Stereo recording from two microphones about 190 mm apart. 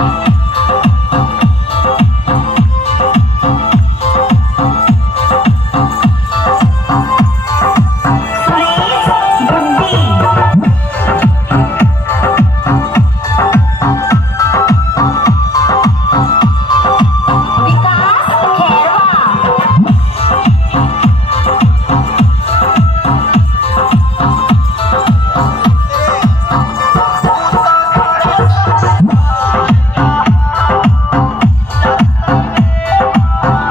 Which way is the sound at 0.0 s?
30° left (ahead or behind).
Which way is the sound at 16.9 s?
25° left (ahead or behind).